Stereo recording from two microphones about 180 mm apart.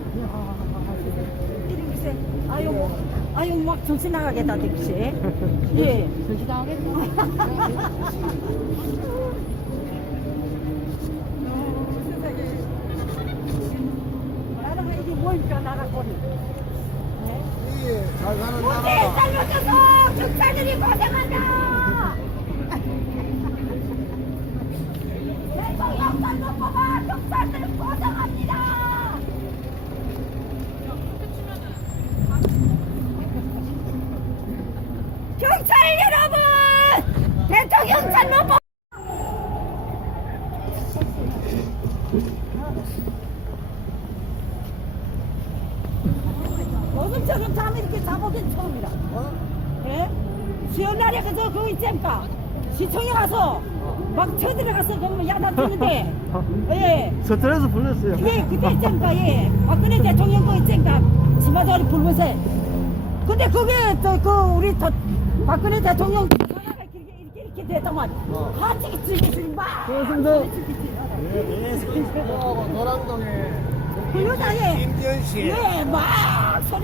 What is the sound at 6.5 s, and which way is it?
Speech, 45° right (ahead or behind).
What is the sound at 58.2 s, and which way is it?
Speech, 40° right (ahead or behind).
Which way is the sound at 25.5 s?
25° left (ahead or behind).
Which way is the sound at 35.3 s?
50° right (ahead or behind).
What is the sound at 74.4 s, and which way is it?
Speech, 15° right (ahead or behind).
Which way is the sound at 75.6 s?
25° right (ahead or behind).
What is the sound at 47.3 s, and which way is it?
Vehicle, 30° right (ahead or behind).